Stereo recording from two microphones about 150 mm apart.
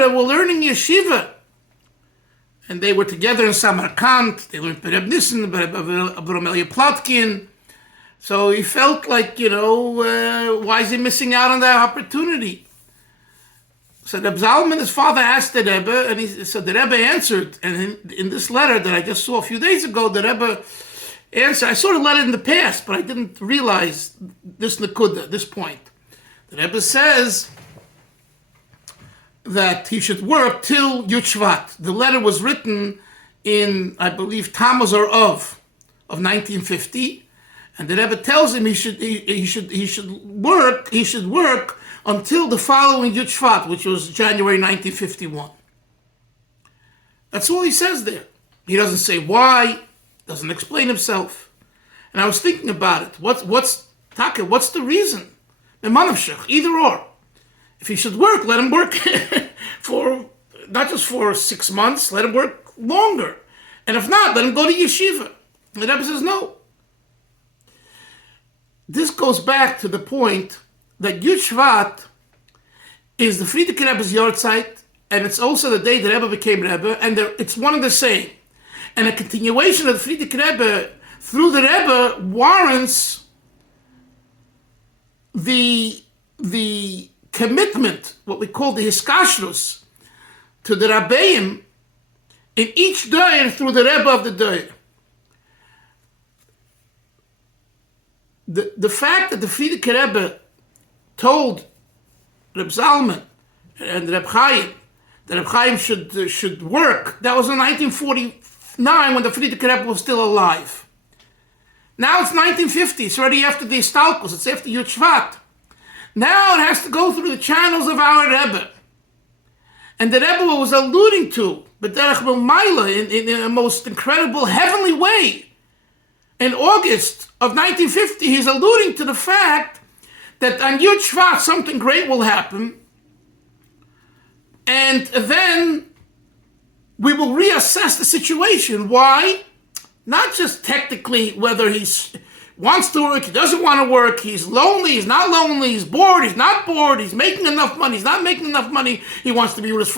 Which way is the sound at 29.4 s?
20° left (ahead or behind).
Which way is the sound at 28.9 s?
20° left (ahead or behind).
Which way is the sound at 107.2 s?
15° left (ahead or behind).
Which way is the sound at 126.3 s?
15° left (ahead or behind).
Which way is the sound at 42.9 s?
20° left (ahead or behind).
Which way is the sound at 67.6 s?
15° left (ahead or behind).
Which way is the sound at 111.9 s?
15° left (ahead or behind).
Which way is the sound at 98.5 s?
15° left (ahead or behind).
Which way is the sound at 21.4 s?
10° left (ahead or behind).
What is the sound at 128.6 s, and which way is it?
Speech, 15° left (ahead or behind).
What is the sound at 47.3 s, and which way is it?
Speech, 20° left (ahead or behind).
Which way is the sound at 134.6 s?
15° left (ahead or behind).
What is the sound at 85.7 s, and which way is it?
A woman's voice, 15° left (ahead or behind).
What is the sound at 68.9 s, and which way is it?
Speech, 15° left (ahead or behind).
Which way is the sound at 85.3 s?
15° left (ahead or behind).